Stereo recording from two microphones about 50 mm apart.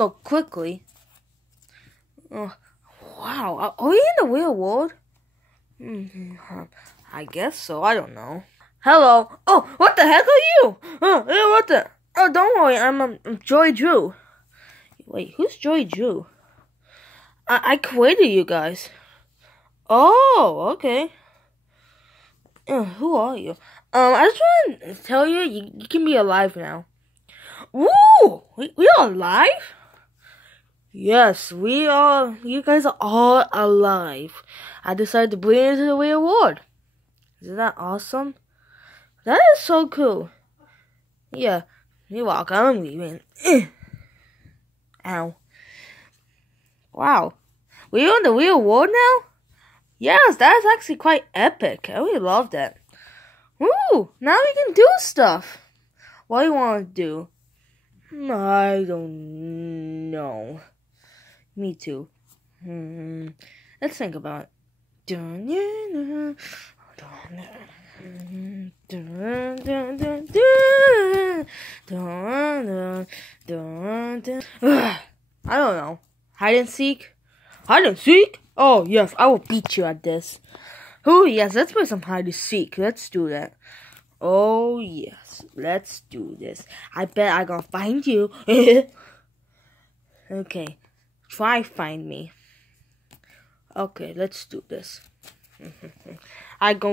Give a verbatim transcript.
so quickly. Oh, wow, are we in the real world? Mm-hmm. I guess so, I don't know. Hello. Oh, what the heck are you? Oh, what the? Oh, don't worry, I'm, um, I'm Joy Drew. Wait, who's Joy Drew? I, I created you guys. Oh, okay. Uh, who are you? Um, I just want to tell you, you, you can be alive now. Woo! We, we are alive? Yes, we are. You guys are all alive. I decided to bring it into the real world. Isn't that awesome? That is so cool. Yeah, you're welcome. I'm leaving. Ow. Wow. We're in the real world now? Yes, that's actually quite epic. I really love that. Ooh, now we can do stuff. What do you want to do? I don't know. Me too. Hmm. Let's think about it. I don't know. Hide and seek? Hide and seek? Oh, yes, I will beat you at this. Oh, yes, let's play some hide and seek. Let's do that. Oh, yes, let's do this. I bet I gonna find you. Okay, try find me. Okay, let's do this. I go.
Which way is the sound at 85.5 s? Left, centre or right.
Right.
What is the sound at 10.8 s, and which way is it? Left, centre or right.
Gasp, right.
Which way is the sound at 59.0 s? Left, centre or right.
Centre.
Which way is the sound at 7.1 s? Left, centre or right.
Centre.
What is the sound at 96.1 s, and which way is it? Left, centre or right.
Speech, left.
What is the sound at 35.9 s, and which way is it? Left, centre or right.
Speech, centre.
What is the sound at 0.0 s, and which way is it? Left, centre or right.
Speech, centre.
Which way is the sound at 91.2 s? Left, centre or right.
Centre.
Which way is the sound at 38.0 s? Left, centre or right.
Right.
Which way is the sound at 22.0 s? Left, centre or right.
Centre.